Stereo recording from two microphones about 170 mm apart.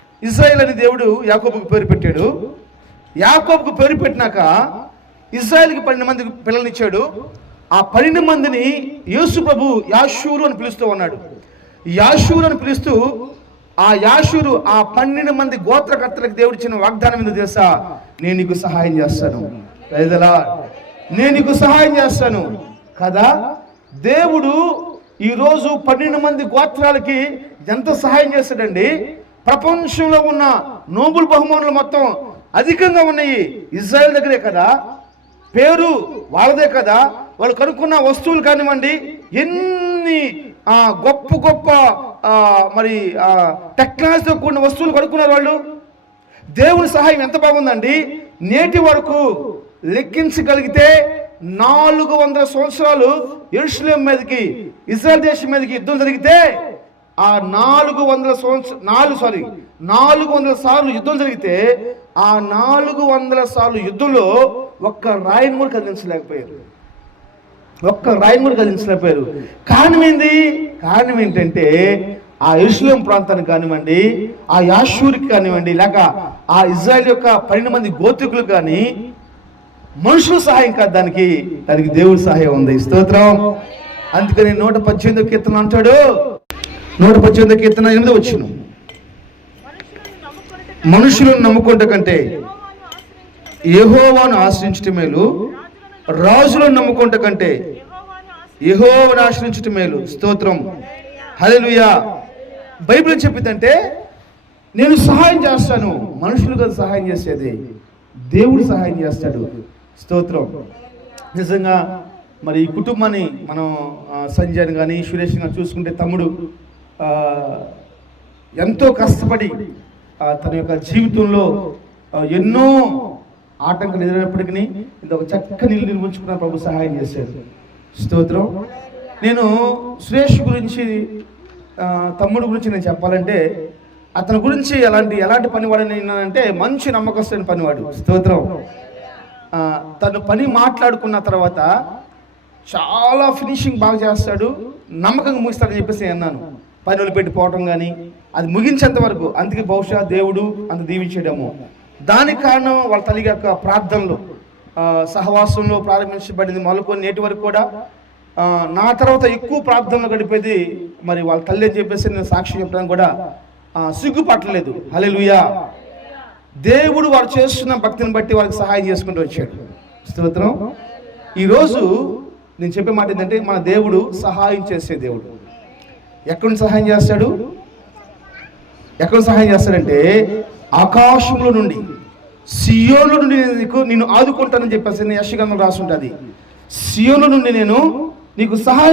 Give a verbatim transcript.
ఇశ్రాయేల్ అని దేవుడు యాకోబుకు పేరు పెట్టాడు. యాకోబుకు పేరు పెట్టినాక ఇశ్రాయేల్కి పన్నెండు మంది పిల్లల్నిచ్చాడు. ఆ పన్నెండు మందిని యేసు ప్రభు యాషూరు అని పిలుస్తూ ఉన్నాడు. యాషూరు అని పిలుస్తూ ఆ యాషూరు ఆ పన్నెండు మంది గోత్రకర్తలకు దేవుడు ఇచ్చిన వాగ్దానం ఏందో తెలుసా? నేను నీకు సహాయం చేస్తాను, నేను నీకు సహాయం చేస్తాను కదా. దేవుడు ఈరోజు పన్నెండు మంది గోత్రాలకి ఎంత సహాయం చేస్తాడండి. ప్రపంచంలో ఉన్న నోబుల్ బహుమానులు మొత్తం అధికంగా ఉన్నాయి ఇజ్రాయెల్ దగ్గరే కదా, పేరు వాళ్ళదే కదా. వాళ్ళు కనుక్కున్న వస్తువులు కానివ్వండి, ఎన్ని గొప్ప గొప్ప మరి టెక్నాలజీతో కూడిన వస్తువులు కనుక్కున్నారు వాళ్ళు. దేవుని సహాయం ఎంత బాగుందండి. నేటి వరకు లెక్కించగలిగితే నాలుగు వందల సంవత్సరాలు యెరూషలేము మీదకి ఇజ్రాయెల్ దేశం మీదకి యుద్ధం జరిగితే ఆ నాలుగు వందల సంవత్సరం నాలుగు సారీ నాలుగు వందల సార్లు యుద్ధం జరిగితే ఆ నాలుగు వందల సార్లు యుద్ధంలో ఒక్క రాయిని కూడా కదిలించలేకపోయారు. ఒక్క రాయిని కూడా కదిలించలేకపోయారు. కారణం ఏంది? కారణం ఏంటంటే ఆ యెరూషలేము ప్రాంతానికి కానివ్వండి, ఆ యాషూరుకి కానివ్వండి, లేక ఆ ఇజ్రాయెల్ యొక్క పన్నెండు మంది గోత్రికులు కానీ మనుషుల సహాయం కాదు, దానికి దానికి దేవుడి సహాయం ఉంది. స్తోత్రం. అందుకని నూట పద్దెనిమిదో కీర్తన అంటాడు, నూట పద్దెనిమిదో కీర్తన ఎనిమిదో వచ్చిన, మనుషులను నమ్ముకుంట కంటే యెహోవాను ఆశ్రయించుట మేలు, రాజులను నమ్ముకుంట కంటే యెహోవాను ఆశ్రయించుట మేలు. స్తోత్రం. హల్లెలూయా. బైబిల్ చెప్పిందంటే నేను సహాయం చేస్తాను, మనుషులు కదా సహాయం చేసేది, దేవుడు సహాయం చేస్తాడు. స్తోత్రం. నిజంగా మరి ఈ కుటుంబాన్ని మనం సంజయ్ కానీ సురేష్ కానీ చూసుకుంటే, తమ్ముడు ఎంతో కష్టపడి తన యొక్క జీవితంలో ఎన్నో ఆటంకాలు ఎదురైనప్పటికీ ఇంత ఒక చక్కని ఇల్లు నిర్మించుకున్న ప్రభు సహాయం చేశాడు. స్తోత్రం. నేను సురేష్ గురించి తమ్ముడు గురించి నేను చెప్పాలంటే, అతని గురించి ఎలాంటి ఎలాంటి పనివాడని అంటే మంచి నమ్మకస్తున్న పనివాడు. స్తోత్రం. తను పని మాట్లాడుకున్న తర్వాత చాలా ఫినిషింగ్ బాగా చేస్తాడు, నమ్మకంగా ముగిస్తాడని చెప్పేసి అన్నాను. పనులు పెట్టి పోవటం కానీ అది ముగించేంత వరకు. అందుకే బహుశా దేవుడు అంత దీవించడము. దానికి కారణం వాళ్ళ తల్లి యొక్క ప్రార్థనలు, సహవాసంలో ప్రారంభించబడింది మొదలుకొని నేటి వరకు కూడా. నా తర్వాత ఎక్కువ ప్రార్థనలు గడిపేది మరి వాళ్ళ తల్లి అని చెప్పేసి నేను సాక్షి చెప్పడానికి కూడా సిగ్గుపట్టలేదు. హల్లెలూయా. దేవుడు వారు చేస్తున్న భక్తిని బట్టి వారికి సహాయం చేసుకుంటూ వచ్చాడు. స్తోత్రం. ఈరోజు నేను చెప్పే మాట ఏంటంటే, మన దేవుడు సహాయం చేసే దేవుడు. ఎక్కడి సహాయం చేస్తాడు? ఎక్కడ సహాయం చేస్తాడంటే ఆకాశంలో నుండి, సియోనులో నుండి నేను నీకు నిన్ను ఆదుకుంటానని చెప్పేసి యెషయా గ్రంథంలో రాసి ఉంటుంది. సియోనులో నుండి నేను నీకు సహాయం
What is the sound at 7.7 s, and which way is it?
A man's voice, 55° right (ahead or behind).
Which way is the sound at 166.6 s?
60° right (ahead or behind).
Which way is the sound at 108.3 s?
50° right (ahead or behind).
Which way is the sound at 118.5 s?
60° right (ahead or behind).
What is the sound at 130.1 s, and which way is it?
A man's voice, 60° right (ahead or behind).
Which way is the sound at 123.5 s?
55° right (ahead or behind).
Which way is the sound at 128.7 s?
20° left (ahead or behind).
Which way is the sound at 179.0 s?
60° right (ahead or behind).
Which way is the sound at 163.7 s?
60° right (ahead or behind).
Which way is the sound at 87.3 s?
65° right (ahead or behind).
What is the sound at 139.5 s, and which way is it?
A man's voice, 60° right (ahead or behind).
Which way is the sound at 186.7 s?
50° right (ahead or behind).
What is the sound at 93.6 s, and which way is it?
A man's voice, 65° right (ahead or behind).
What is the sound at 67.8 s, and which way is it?
A man's voice, 55° right (ahead or behind).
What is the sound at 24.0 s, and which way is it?
A man's voice, 55° right (ahead or behind).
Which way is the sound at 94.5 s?
60° right (ahead or behind).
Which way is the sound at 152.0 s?
65° right (ahead or behind).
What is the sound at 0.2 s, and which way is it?
A man's voice, 60° right (ahead or behind).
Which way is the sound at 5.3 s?
55° right (ahead or behind).